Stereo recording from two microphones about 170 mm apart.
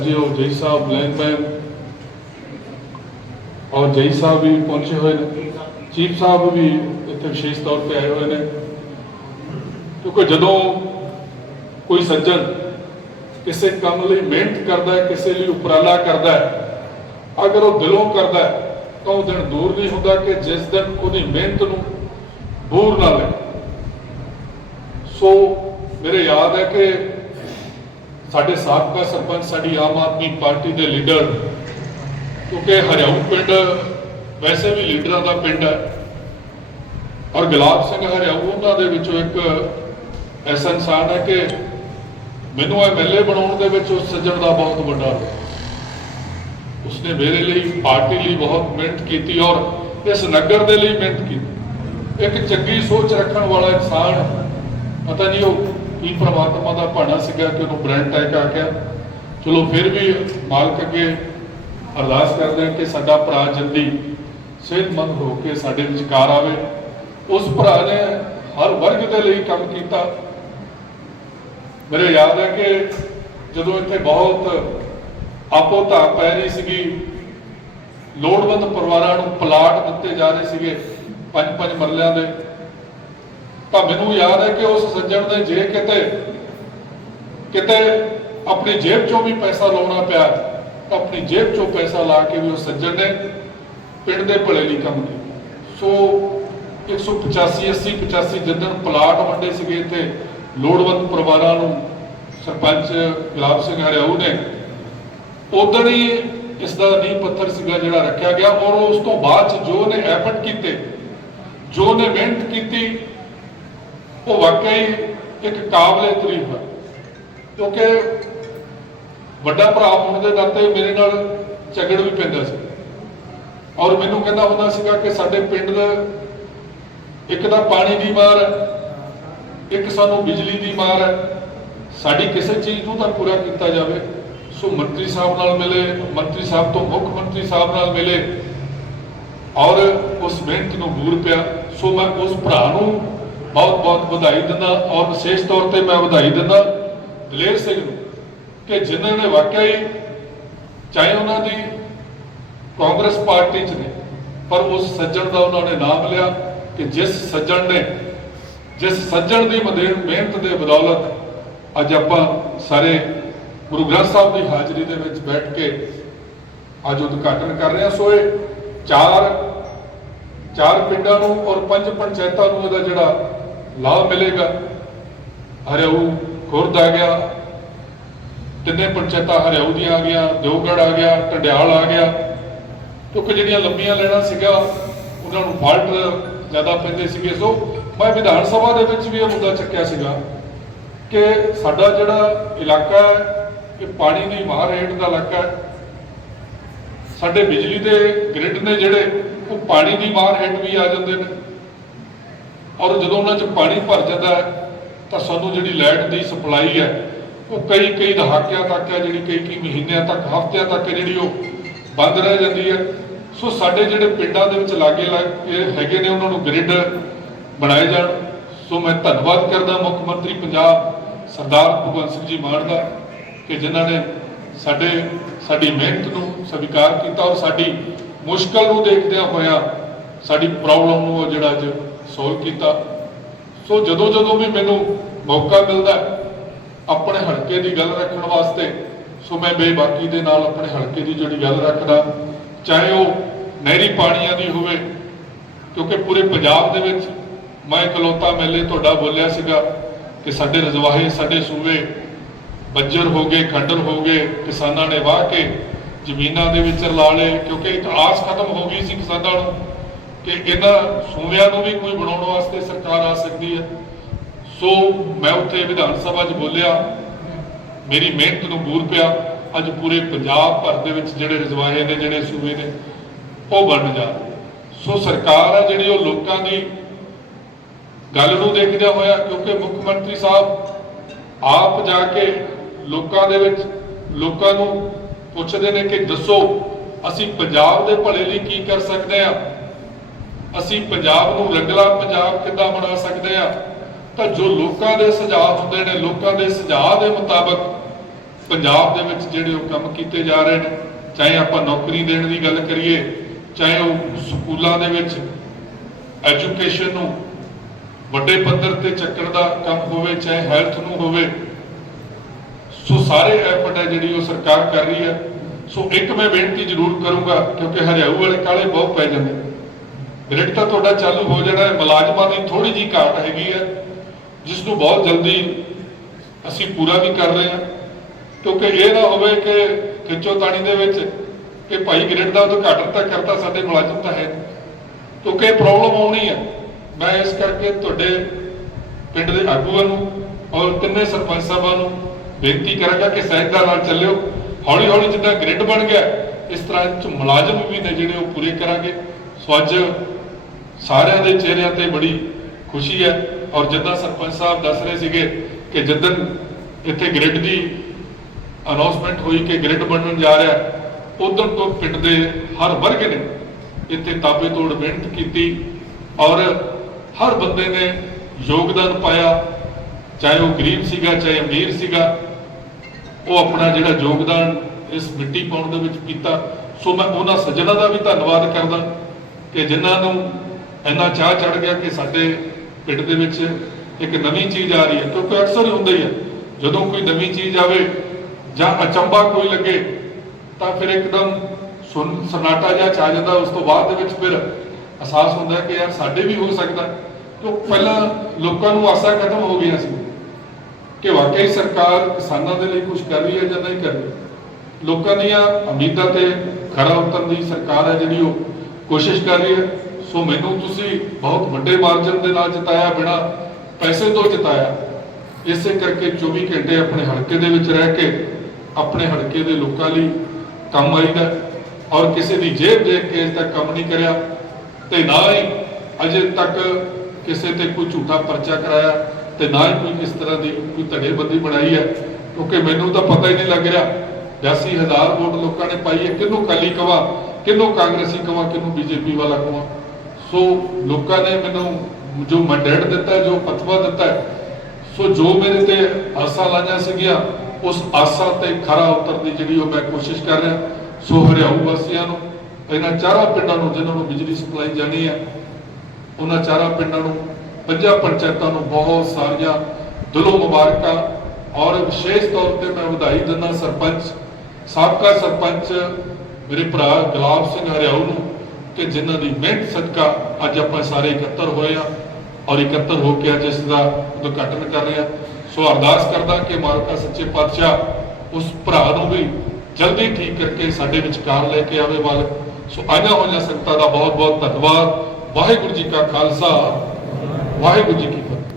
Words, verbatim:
और जय साहब लाइनमैन और जय साहब भी पहुंचे हुए ने, चीफ साहब भी इतने विशेष तौर पे आए हुए हैं, क्योंकि जदों कोई सज्जन किसी काम लिए मेहनत करता है, किसी लिए उपराला करता है, अगर वो दिलों करता है तो वो दिन दूर नहीं होता कि जिस दिन उसकी मेहनत नूं बूर ना ले। सो मेरे याद है कि साडे साबका सरपंच साडी आम आदमी पार्टी के लीडर, क्योंकि हरियाऊ पिंड वैसे भी लीडरां दा पिंड है और गुलाब सिंह हरियाऊ उन्हां दे विचों एक ऐसा इंसान है कि मैनूं एम एल ए बनाउण दे विच उस सज्जण दा बहुत बड़ा रोल। उसने मेरे लिए पार्टी लिए बहुत मेहनत की और इस नगर के लिए मेहनत की। एक चंगी सोच रखने वाला इंसान, पता नहीं वो की परमात्मा का भाना सीगा कि उन्होंने ब्रांड टैग आ गया। चलो फिर भी मालक अगे अरदास करते हैं कि साडा भरा जल्दी सेहतमंद होकर साडे विचकार आवे। उस भरा ने हर वर्ग के लिए काम किया। मेरे याद है कि जदों इत्थे बहुत आपो धा पै रही सी, लोड़वंद परिवारों को प्लाट दिते जा रहे थे पंज पंज मरलियां दे, तो मैनूं याद है कि उस सज्जण ने जे किते किते अपनी जेब चों भी पैसा लाउणा पिया तो अपनी जेब चों पैसा ला के भी उस सज्जण ने पिंड दे भले नहीं काम किया। सो एक सौ पचासी अस्सी पचासी जिदन प्लाट वंडे सीगे इत्थे लोड़वंद परिवारों को सरपंच गुलाब सिंह हरियाऊ ने, उदण ही इसका नींह पत्थर सीगा जिहड़ा रखा गया। और उस तो बाद जो ने एफर्ट किए, जो ने मेहनत की, वो वाकई एक काबिले तारीफ है। क्योंकि वड्डा भरा होने के नाते मेरे नाल झगड़ भी पैंदा सी और मैनूं कहंदा हुंदा सीगा कि साडे पिंड एक तां पानी की मार है, एक सानूं बिजली की मार है, साडी किसी चीज़ नूं तां पूरा किया जाए। सो मंत्री साहब नाल मिले, मंत्री साहब तो मुख्य मंत्री साहब नाल मिले और उस मेहनत नूं बूर पिया। सो मैं उस भरा नूं बहुत बहुत बधाई दिंदा और विशेष तौर पर मैं बधाई दिंदा दलेर सिंह नूं कि जिन्होंने वाकई चाहे उन्होंने कांग्रेस पार्टी च ने, पर उस सज्जण का उन्होंने नाम लिया कि जिस सज्जण ने जिस सज्जण की मेहनत के बदौलत अज आपां सारे गुरु ग्रंथ साहब की हाजरी दे विच बैठ के अज उद्घाटन कर रहे हैं। सो ये चार चार पिंडां नूं और पंज पंचायतां नूं इहदा जिहड़ा लाभ मिलेगा। हरियाऊ खुर्द आ गया, तिन्ने पंचायतां हरियाऊ दी आ गया, दिओगढ़ आ गया, ढंडियाल आ गया, क्योंकि जिहड़ियां लंबियां लैणां सीगा उन्हां नूं फाल्ट ज़्यादा पैंदे सीगे। सो मैं विधान सभा दे विच भी ये मुद्दा चुक्या सीगा कि साडा जिहड़ा इलाका है कि पानी की मार हेठ का इलाका है, साडे बिजली के ग्रिड ने जिहड़े वो पानी की मार हेठ भी आ जाते हैं और जो उन्होंने पानी भर जाता है तो सानू जिहड़ी लाइट की सप्लाई है वो कई कई दहाकियां तक है, जिहड़ी कई कई महीनों तक हफ्तियां तक जिहड़ी वो बंद रह जाती है। सो साडे जिहड़े पिंडां दे विच लागे लागे हैगे ने उन्होंने ग्रिड बनाए जाण। सो मैं धन्नवाद करदा मुख्य मंत्री पंजाब सरदार भगवंत सिंह जी मान का कि जिन्होंने साडे साडी मेहनत नूं स्वीकार किया और साडी मुश्किल नूं देखदिआं होया साडी प्रॉब्लम नूं जिहड़ा अज सोल्व किया। सो जदों जदों भी मैनूं मौका मिलदा अपने हलके की गल रखने वास्ते, सो मैं बेबाकी दे नाल अपने हलके की जिहड़ी गल रखदा, चाहे वो नहरी पानियां दी होवे, ਕਿਉਂਕਿ ਪੂਰੇ ਪੰਜਾਬ ਦੇ ਵਿੱਚ ਮੈਂ ਇਕਲੌਤਾ ਮੇਲੇ ਤੁਹਾਡਾ ਬੋਲਿਆ ਸੀਗਾ ਕਿ ਸਾਡੇ ਰਜਵਾਹੇ ਸਾਡੇ ਸੂਬੇ ਬੱਜਰ ਹੋ ਗਏ, ਖੰਡਰ ਹੋ ਗਏ, ਕਿਸਾਨਾਂ ਨੇ ਵਾਹ ਕੇ ਜ਼ਮੀਨਾਂ ਦੇ ਵਿੱਚ ਰਲਾ ਲਏ, ਕਿਉਂਕਿ ਇੱਕ ਆਸ ਖਤਮ ਹੋ ਗਈ ਸੀ ਕਿਸਾਨਾਂ ਨੂੰ ਕਿ ਇਹਨਾਂ ਸੂਬਿਆਂ ਨੂੰ ਵੀ ਕੋਈ ਬਣਾਉਣ ਵਾਸਤੇ ਸਰਕਾਰ ਆ ਸਕਦੀ ਹੈ। ਸੋ ਮੈਂ ਉੱਥੇ ਵਿਧਾਨ ਸਭਾ 'ਚ ਬੋਲਿਆ, ਮੇਰੀ ਮਿਹਨਤ ਨੂੰ ਬੂਰ ਪਿਆ। ਅੱਜ ਪੂਰੇ ਪੰਜਾਬ ਭਰ ਦੇ ਵਿੱਚ ਜਿਹੜੇ ਰਜਵਾਹੇ ਨੇ, ਜਿਹੜੇ ਸੂਬੇ ਨੇ, ਉਹ ਬਣ ਜਾ ਰਹੇ। ਸੋ ਸਰਕਾਰ ਆ ਜਿਹੜੀ ਉਹ ਲੋਕਾਂ ਦੀ ਗੱਲ ਨੂੰ ਦੇਖਦਿਆਂ ਹੋਇਆ, ਕਿਉਂਕਿ ਮੁੱਖ ਮੰਤਰੀ ਸਾਹਿਬ ਆਪ ਜਾ ਕੇ ਲੋਕਾਂ ਦੇ ਵਿੱਚ ਲੋਕਾਂ ਨੂੰ ਪੁੱਛਦੇ ਨੇ ਕਿ ਦੱਸੋ ਅਸੀਂ ਪੰਜਾਬ ਦੇ ਭਲੇ ਲਈ ਕੀ ਕਰ ਸਕਦੇ ਹਾਂ, ਅਸੀਂ ਪੰਜਾਬ ਨੂੰ ਰੰਗਲਾ ਪੰਜਾਬ ਕਿੱਦਾਂ ਬਣਾ ਸਕਦੇ ਹਾਂ। ਤਾਂ ਜੋ ਲੋਕਾਂ ਦੇ ਸੁਝਾਅ ਹੁੰਦੇ ਨੇ, ਲੋਕਾਂ ਦੇ ਸੁਝਾਅ ਦੇ ਮੁਤਾਬਕ ਪੰਜਾਬ ਦੇ ਵਿੱਚ ਜਿਹੜੇ ਉਹ ਕੰਮ ਕੀਤੇ ਜਾ ਰਹੇ ਨੇ, ਚਾਹੇ ਆਪਾਂ ਨੌਕਰੀ ਦੇਣ ਦੀ ਗੱਲ ਕਰੀਏ, ਚਾਹੇ ਉਹ ਸਕੂਲਾਂ ਦੇ ਵਿੱਚ ਐਜੂਕੇਸ਼ਨ ਨੂੰ ਵੱਡੇ ਪੱਧਰ ਤੇ ਚੱਕਣ ਦਾ ਕੰਮ ਹੋਵੇ, ਚਾਹੇ ਹੈਲਥ ਨੂੰ ਹੋਵੇ। ਸੋ ਸਾਰੇ ਐਫਰਟ ਹੈ ਜਿਹੜੀ ਉਹ ਸਰਕਾਰ ਕਰ ਰਹੀ ਹੈ। ਸੋ ਇੱਕ ਮੈਂ ਬੇਨਤੀ ਜ਼ਰੂਰ ਕਰੂੰਗਾ, ਕਿਉਂਕਿ ਹਰਿਆਊ ਵਾਲੇ ਕਾਲੇ ਬਹੁਤ ਪੈ ਜਾਂਦੇ, ਗ੍ਰਿਡ ਤਾਂ ਤੁਹਾਡਾ ਚਾਲੂ ਹੋ ਜਾਣਾ ਹੈ, ਮੁਲਾਜ਼ਮਾਂ ਦੀ ਥੋੜੀ ਜਿਹੀ ਘਾਟ ਹੈਗੀ ਹੈ ਜਿਸ ਨੂੰ ਬਹੁਤ ਜਲਦੀ ਅਸੀਂ ਪੂਰਾ ਵੀ ਕਰ ਰਹੇ ਹਾਂ, ਕਿਉਂਕਿ ਇਹ ਨਾ ਹੋਵੇ ਕਿ ਖਿੱਚੋਤਾਣੀ ਦੇ ਵਿੱਚ ਕਿ ਭਾਈ ਗ੍ਰਿਡ ਦਾ ਉਦਘਾਟਨ ਤਾਂ ਕਰਤਾ, ਸਾਡੇ ਮੁਲਾਜ਼ਮ ਤਾਂ ਹੈ, ਕਿਉਂਕਿ ਪ੍ਰੋਬਲਮ ਆਉਣੀ ਹੈ। ਮੈਂ ਇਸ ਕਰਕੇ ਤੁਹਾਡੇ ਪਿੰਡ ਦੇ ਆਗੂਆਂ ਨੂੰ ਔਰ ਤਿੰਨੇ ਸਰਪੰਚ ਸਾਹਿਬਾਂ ਨੂੰ ਬੇਨਤੀ ਕਰਾਂਗਾ ਕਿ ਸਹਿਜਤਾ ਨਾਲ ਚੱਲਿਓ। ਹੌਲੀ ਹੌਲੀ ਜਿੱਦਾਂ ਗ੍ਰਿਡ ਬਣ ਗਿਆ, ਇਸ ਤਰ੍ਹਾਂ ਚ ਮੁਲਾਜ਼ਮ ਵੀ ਨੇ ਜਿਹੜੇ ਉਹ ਪੂਰੇ ਕਰਾਂਗੇ। ਸੋ ਅੱਜ ਸਾਰਿਆਂ ਦੇ ਚਿਹਰਿਆਂ ਤੇ ਬੜੀ ਖੁਸ਼ੀ ਹੈ। ਔਰ ਜਿੱਦਾਂ ਸਰਪੰਚ ਸਾਹਿਬ ਦੱਸ ਰਹੇ ਸੀਗੇ ਕਿ ਜਿੱਦਣ ਇੱਥੇ ਗ੍ਰਿਡ ਦੀ ਅਨਾਉਂਸਮੈਂਟ ਹੋਈ ਕਿ ਗ੍ਰਿਡ ਬਣਨ ਜਾ ਰਿਹਾ, ਉਦੋਂ ਤੋਂ ਪਿੰਡ ਦੇ ਹਰ ਵਰਗ ਨੇ ਇੱਥੇ ਤਾਬੇ ਤੋੜ ਮਿਹਨਤ ਕੀਤੀ ਔਰ ਹਰ ਬੰਦੇ ਨੇ ਯੋਗਦਾਨ ਪਾਇਆ, ਚਾਹੇ ਉਹ ਗਰੀਬ ਸੀਗਾ ਚਾਹੇ ਅਮੀਰ ਸੀਗਾ, ਉਹ ਆਪਣਾ ਜਿਹੜਾ ਯੋਗਦਾਨ ਇਸ ਮਿੱਟੀ ਪਾਉਣ ਦੇ ਵਿੱਚ ਕੀਤਾ। ਸੋ ਮੈਂ ਉਹਨਾਂ ਸੱਜਣਾਂ ਦਾ ਵੀ ਧੰਨਵਾਦ ਕਰਦਾ ਕਿ ਜਿਨ੍ਹਾਂ ਨੂੰ ਇੰਨਾ ਚਾਹ ਚੜ ਗਿਆ ਕਿ ਸਾਡੇ ਪਿੰਡ ਦੇ ਵਿੱਚ ਇੱਕ ਨਵੀਂ ਚੀਜ਼ ਆ ਰਹੀ ਹੈ, ਕਿਉਂਕਿ ਅਕਸਰ ਹੁੰਦਾ ਹੀ ਹੈ ਜਦੋਂ ਕੋਈ ਨਵੀਂ ਚੀਜ਼ ਆਵੇ ਜਾਂ ਅਚੰਭਾ ਕੋਈ ਲੱਗੇ ਤਾਂ ਫਿਰ ਇੱਕਦਮ ਸੁਨ ਸਨਾਟਾ ਜਿਹਾ ਆ ਜਾਂਦਾ। ਉਸ ਤੋਂ ਬਾਅਦ ਦੇ ਵਿੱਚ ਫਿਰ ਅਹਿਸਾਸ ਹੁੰਦਾ ਕਿ ਯਾਰ ਸਾਡੇ ਵੀ ਹੋ ਸਕਦਾ। ਕਿਉਂ ਪਹਿਲਾਂ ਲੋਕਾਂ ਨੂੰ ਆਸਾਂ ਖਤਮ ਹੋ ਗਈਆਂ ਸੀ ਕਿ ਵਾਕਈ ਸਰਕਾਰ ਕਿਸਾਨਾਂ ਦੇ ਲਈ ਕੁਝ ਕਰ ਰਹੀ ਹੈ ਜਾਂ ਨਹੀਂ ਕਰ ਰਹੀ। ਲੋਕਾਂ ਦੀਆਂ ਉਮੀਦਾਂ ਤੇ ਖਰਾ ਉਤਰਨ ਦੀ ਸਰਕਾਰ ਹੈ ਜਿਹੜੀ ਉਹ ਕੋਸ਼ਿਸ਼ ਕਰ ਰਹੀ ਹੈ। ਸੋ ਮੈਨੂੰ ਤੁਸੀਂ ਬਹੁਤ ਵੱਡੇ ਮਾਰਜਨ ਦੇ ਨਾਲ ਜਿਤਾਇਆ, ਬਿਨਾਂ ਪੈਸੇ ਤੋਂ ਜਿਤਾਇਆ। ਇਸੇ ਕਰਕੇ ਚੌਵੀ ਘੰਟੇ ਆਪਣੇ ਹਲਕੇ ਦੇ ਵਿੱਚ ਰਹਿ ਕੇ ਆਪਣੇ ਹਲਕੇ ਦੇ ਲੋਕਾਂ ਲਈ ਕੰਮ ਆਈਦਾ ਔਰ ਕਿਸੇ ਦੀ ਜੇਬ ਦੇਖ ਕੇ ਇਸ ਤੱਕ ਕੰਮ ਨਹੀਂ ਕਰਿਆ ਤੇ ਨਾ ਹੀ ਅਜੇ ਤੱਕ ਕਿਸੇ ਤੇ ਕੋਈ ਝੂਠਾ ਪਰਚਾ ਕਰਾਇਆ ਤੇ ਨਾ ਹੀ ਕੋਈ ਇਸ ਤਰ੍ਹਾਂ ਦੀ ਕੋਈ ਧੜੇਬੰਦੀ ਬਣਾਈ ਹੈ। ਕਿਉਂਕਿ ਮੈਨੂੰ ਤਾਂ ਪਤਾ ਹੀ ਨਹੀਂ ਲੱਗ ਰਿਹਾ ਬਿਆਸੀ ਹਜ਼ਾਰ ਵੋਟ ਲੋਕਾਂ ਨੇ ਪਾਈ ਹੈ, ਕਿਹਨੂੰ ਕਾਲੀ ਕਵਾ, ਕਿਹਨੂੰ ਕਾਂਗਰਸੀ ਕਵਾ, ਕਿਹਨੂੰ ਬੀਜੇਪੀ ਵਾਲਾ ਕਵਾ। ਸੋ ਲੋਕਾਂ ਨੇ ਮੈਨੂੰ ਜੋ ਮੈਂਡੇਟ ਦਿੱਤਾ, ਜੋ ਫਤਵਾ ਦਿੱਤਾ, ਸੋ ਜੋ ਮੇਰੇ ਤੇ ਆਸਾਂ ਲਾਈਆਂ ਸੀਗੀਆਂ ਉਸ ਆਸਾਂ ਤੇ ਖਰਾ ਉਤਰਨ ਦੀ ਜਿਹੜੀ ਉਹ ਮੈਂ ਕੋਸ਼ਿਸ਼ ਕਰ ਰਿਹਾ। ਸੋ ਹਰਿਆਊ ਵਾਸੀਆਂ ਨੂੰ, ਇਹਨਾਂ ਚਾਰਾਂ ਪਿੰਡਾਂ ਨੂੰ ਜਿਨ੍ਹਾਂ ਨੂੰ ਬਿਜਲੀ ਸਪਲਾਈ ਜਾਣੀ ਹੈ, ਉਹਨਾਂ ਚਾਰਾਂ ਪਿੰਡਾਂ ਨੂੰ, ਪੰਜਾਂ ਪੰਚਾਇਤਾਂ ਨੂੰ ਬਹੁਤ ਸਾਰੀਆਂ ਦਿਲੋਂ ਮੁਬਾਰਕਾਂ ਔਰ ਵਿਸ਼ੇਸ਼ ਤੌਰ ਤੇ ਮੈਂ ਵਧਾਈ ਦਿੰਦਾ ਸਰਪੰਚ, ਸਾਬਕਾ ਸਰਪੰਚ ਮੇਰੇ ਭਰਾ ਗੁਲਾਬ ਸਿੰਘ ਹਰਿਆਊ ਨੂੰ ਕਿ ਜਿਨ੍ਹਾਂ ਦੀ ਮਿਹਨਤ ਸਦਕਾ ਅੱਜ ਆਪਾਂ ਸਾਰੇ ਇਕੱਤਰ ਹੋਏ ਆ ਔਰ ਇਕੱਤਰ ਹੋ ਕੇ ਅੱਜ ਇਸ ਦਾ ਉਦਘਾਟਨ ਕਰ ਰਹੇ ਆ। ਸੋ ਅਰਦਾਸ ਕਰਦਾ ਕਿ ਮਾਲਕਾ ਸੱਚੇ ਪਾਤਸ਼ਾਹ ਉਸ ਭਰਾ ਨੂੰ ਵੀ ਜਲਦੀ ਠੀਕ ਕਰਕੇ ਸਾਡੇ ਵਿਚਕਾਰ ਲੈ ਕੇ ਆਵੇ ਮਾਲਕ। ਸੋ ਆਈਆਂ ਹੋਈਆਂ ਸੰਗਤਾਂ ਦਾ ਬਹੁਤ ਬਹੁਤ ਧੰਨਵਾਦ। ਵਾਹਿਗੁਰੂ ਜੀ ਕਾ ਖਾਲਸਾ, ਵਾਹਿਗੁਰੂ ਜੀ ਕੀ ਫਤਿਹ।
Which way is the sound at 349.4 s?
40° left (ahead or behind).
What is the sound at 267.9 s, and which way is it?
A man's voice, 40° left (ahead or behind).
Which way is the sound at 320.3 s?
40° left (ahead or behind).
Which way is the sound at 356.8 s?
40° left (ahead or behind).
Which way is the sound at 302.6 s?
40° left (ahead or behind).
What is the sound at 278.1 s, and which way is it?
A man's voice, 40° left (ahead or behind).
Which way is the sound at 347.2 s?
40° left (ahead or behind).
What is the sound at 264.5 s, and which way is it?
A man's voice, 40° left (ahead or behind).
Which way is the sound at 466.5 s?
40° left (ahead or behind).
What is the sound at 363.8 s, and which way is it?
A man's voice, 40° left (ahead or behind).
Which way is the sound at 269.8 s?
40° left (ahead or behind).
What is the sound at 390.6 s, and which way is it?
A man's voice, 40° left (ahead or behind).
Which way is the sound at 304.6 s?
40° left (ahead or behind).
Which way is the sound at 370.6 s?
40° left (ahead or behind).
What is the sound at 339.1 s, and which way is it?
A man's voice, 40° left (ahead or behind).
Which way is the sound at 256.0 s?
40° left (ahead or behind).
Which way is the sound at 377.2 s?
40° left (ahead or behind).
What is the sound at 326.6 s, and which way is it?
A man's voice, 40° left (ahead or behind).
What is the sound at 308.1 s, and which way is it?
A man's voice, 40° left (ahead or behind).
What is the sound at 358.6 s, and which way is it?
A man's voice, 40° left (ahead or behind).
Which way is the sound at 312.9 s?
40° left (ahead or behind).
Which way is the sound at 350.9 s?
40° left (ahead or behind).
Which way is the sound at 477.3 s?
40° left (ahead or behind).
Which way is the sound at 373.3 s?
40° left (ahead or behind).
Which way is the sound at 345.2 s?
40° left (ahead or behind).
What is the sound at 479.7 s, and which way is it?
A man's voice, 40° left (ahead or behind).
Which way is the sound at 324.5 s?
40° left (ahead or behind).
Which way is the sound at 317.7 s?
40° left (ahead or behind).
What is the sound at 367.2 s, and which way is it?
A man's voice, 40° left (ahead or behind).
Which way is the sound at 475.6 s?
40° left (ahead or behind).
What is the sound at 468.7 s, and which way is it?
A man's voice, 40° left (ahead or behind).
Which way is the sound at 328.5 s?
40° left (ahead or behind).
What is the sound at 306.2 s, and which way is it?
A man's voice, 40° left (ahead or behind).